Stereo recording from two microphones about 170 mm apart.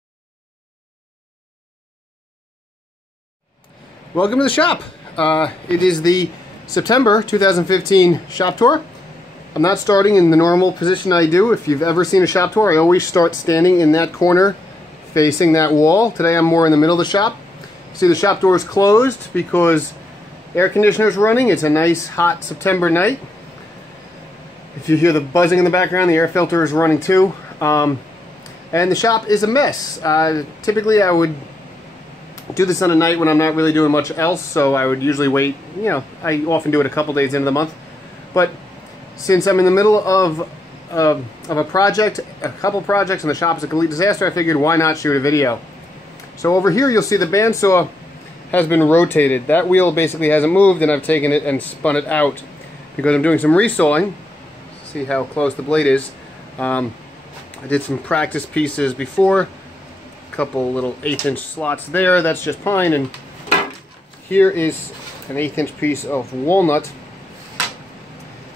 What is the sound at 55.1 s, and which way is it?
Speech, 5° left (ahead or behind).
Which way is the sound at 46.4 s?
20° left (ahead or behind).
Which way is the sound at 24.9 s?
15° left (ahead or behind).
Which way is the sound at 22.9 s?
15° left (ahead or behind).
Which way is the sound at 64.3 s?
10° left (ahead or behind).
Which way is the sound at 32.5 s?
15° left (ahead or behind).